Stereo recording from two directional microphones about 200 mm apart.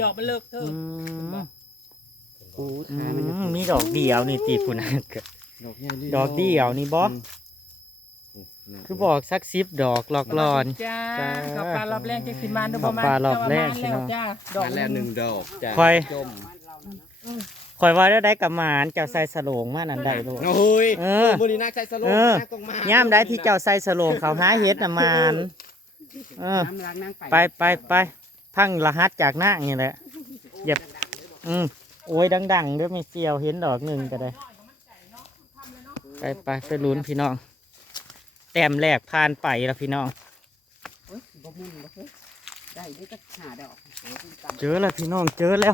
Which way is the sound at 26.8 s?
50° left (ahead or behind).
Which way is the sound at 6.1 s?
10° right (ahead or behind).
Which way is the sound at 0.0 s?
50° left (ahead or behind).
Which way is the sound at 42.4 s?
5° left (ahead or behind).